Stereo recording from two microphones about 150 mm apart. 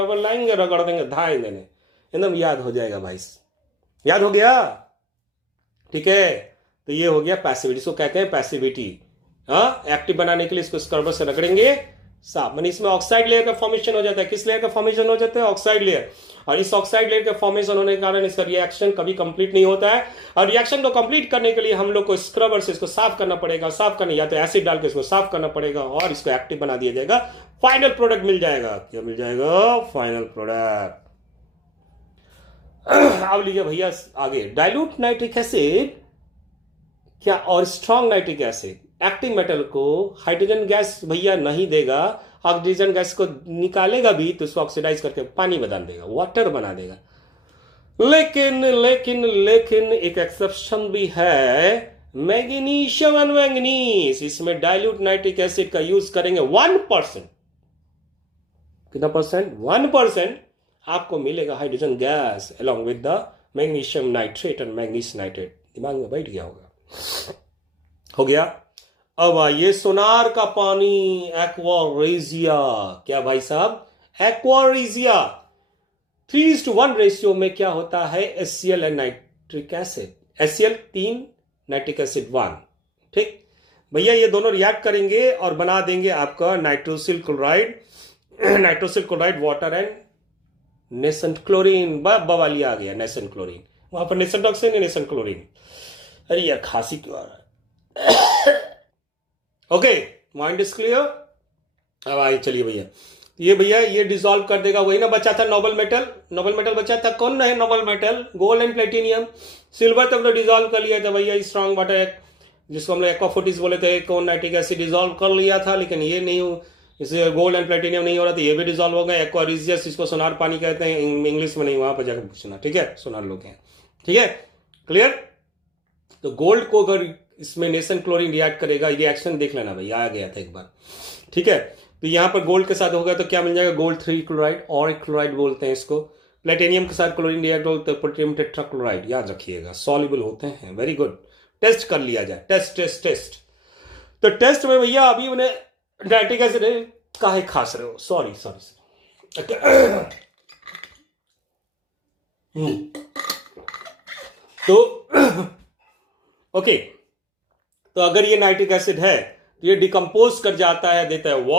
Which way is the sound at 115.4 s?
30° right (ahead or behind).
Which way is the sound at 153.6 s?
45° right (ahead or behind).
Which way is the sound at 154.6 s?
30° right (ahead or behind).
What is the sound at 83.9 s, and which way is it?
A man's voice, 30° right (ahead or behind).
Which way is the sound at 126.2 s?
30° right (ahead or behind).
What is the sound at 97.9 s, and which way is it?
Cough, 30° right (ahead or behind).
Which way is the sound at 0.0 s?
35° right (ahead or behind).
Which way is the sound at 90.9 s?
30° right (ahead or behind).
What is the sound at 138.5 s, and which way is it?
Speech, 30° right (ahead or behind).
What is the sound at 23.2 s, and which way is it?
Speech, 35° right (ahead or behind).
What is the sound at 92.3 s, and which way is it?
Speech, 30° right (ahead or behind).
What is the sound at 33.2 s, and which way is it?
Speech, 30° right (ahead or behind).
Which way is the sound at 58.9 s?
25° right (ahead or behind).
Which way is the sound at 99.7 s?
30° right (ahead or behind).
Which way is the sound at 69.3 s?
25° right (ahead or behind).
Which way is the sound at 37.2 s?
25° right (ahead or behind).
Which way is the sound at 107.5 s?
40° right (ahead or behind).